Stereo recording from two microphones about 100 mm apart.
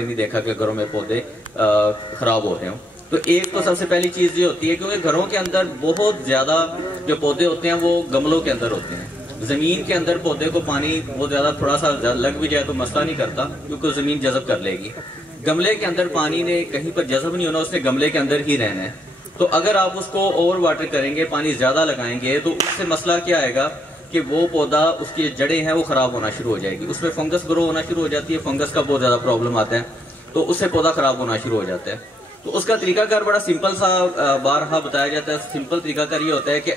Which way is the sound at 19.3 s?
15° left (ahead or behind).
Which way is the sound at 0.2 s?
15° left (ahead or behind).